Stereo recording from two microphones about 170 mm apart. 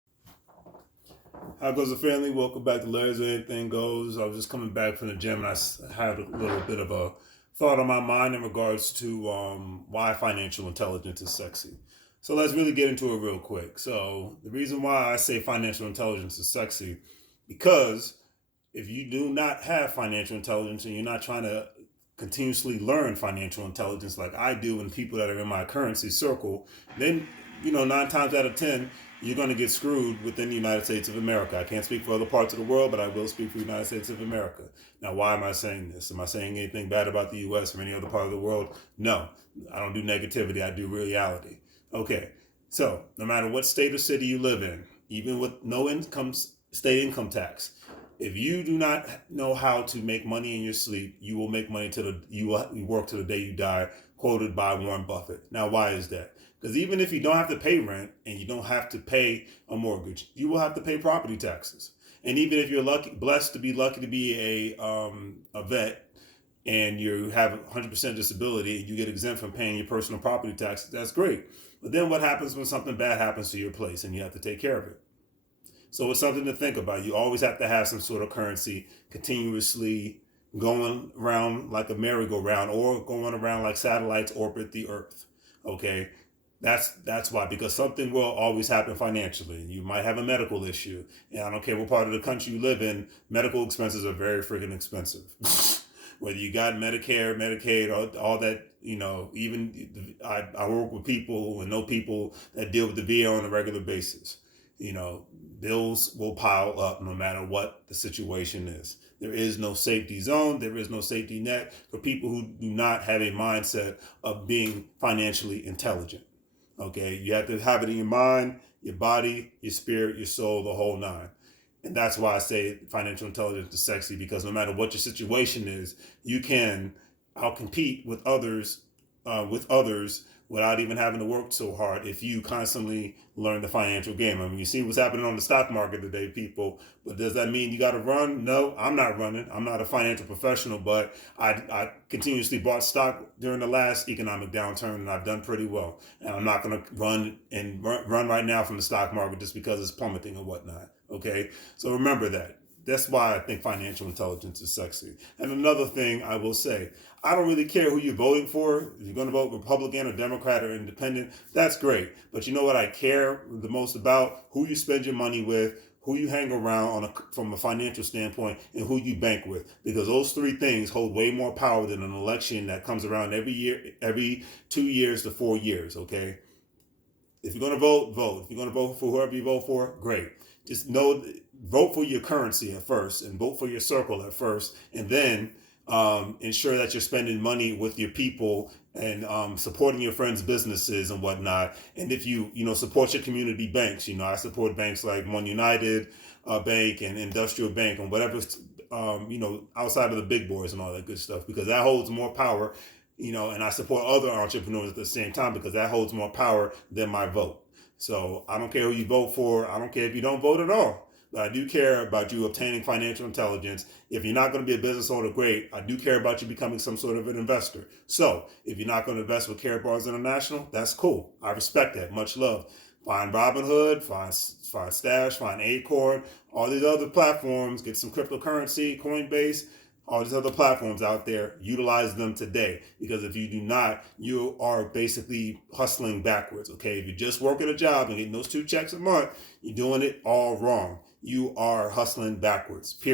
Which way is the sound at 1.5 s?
25° right (ahead or behind).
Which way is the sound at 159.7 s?
25° right (ahead or behind).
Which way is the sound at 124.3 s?
25° right (ahead or behind).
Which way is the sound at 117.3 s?
25° right (ahead or behind).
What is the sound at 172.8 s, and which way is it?
Speech, 55° right (ahead or behind).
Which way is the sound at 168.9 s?
25° right (ahead or behind).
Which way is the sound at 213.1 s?
25° right (ahead or behind).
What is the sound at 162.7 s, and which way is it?
Speech, 25° right (ahead or behind).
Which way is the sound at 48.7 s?
25° right (ahead or behind).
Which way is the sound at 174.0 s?
25° right (ahead or behind).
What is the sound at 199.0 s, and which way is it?
A man's voice, 25° right (ahead or behind).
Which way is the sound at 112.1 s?
30° right (ahead or behind).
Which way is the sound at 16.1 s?
25° right (ahead or behind).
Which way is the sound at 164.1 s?
25° right (ahead or behind).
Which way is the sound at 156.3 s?
25° right (ahead or behind).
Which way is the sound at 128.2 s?
25° right (ahead or behind).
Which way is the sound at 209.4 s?
25° right (ahead or behind).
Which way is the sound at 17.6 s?
25° right (ahead or behind).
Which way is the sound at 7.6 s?
25° right (ahead or behind).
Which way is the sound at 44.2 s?
30° right (ahead or behind).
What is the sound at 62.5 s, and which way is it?
Speech, 25° right (ahead or behind).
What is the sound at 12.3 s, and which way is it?
A man's voice, 25° right (ahead or behind).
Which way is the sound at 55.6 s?
25° right (ahead or behind).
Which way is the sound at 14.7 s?
25° right (ahead or behind).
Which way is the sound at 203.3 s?
25° right (ahead or behind).